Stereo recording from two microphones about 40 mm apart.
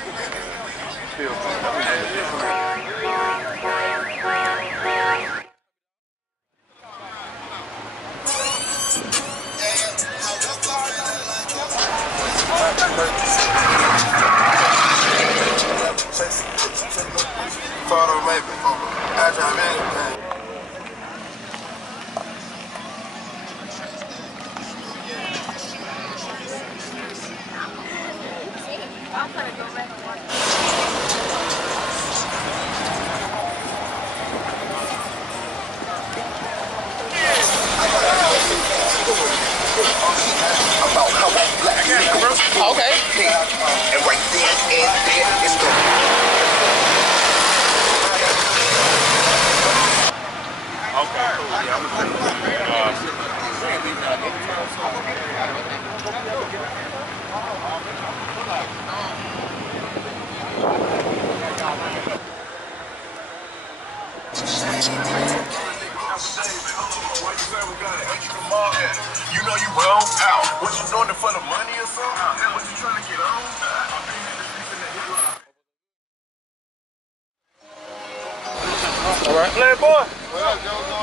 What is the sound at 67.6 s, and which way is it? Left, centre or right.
Music, right.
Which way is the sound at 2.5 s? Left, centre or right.
Centre.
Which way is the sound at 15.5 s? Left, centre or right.
Left.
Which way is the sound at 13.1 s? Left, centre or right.
Centre.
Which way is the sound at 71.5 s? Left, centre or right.
Left.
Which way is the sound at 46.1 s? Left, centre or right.
Right.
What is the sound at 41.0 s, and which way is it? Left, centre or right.
Vehicle, right.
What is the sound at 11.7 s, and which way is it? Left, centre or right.
Music, right.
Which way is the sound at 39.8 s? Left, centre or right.
Right.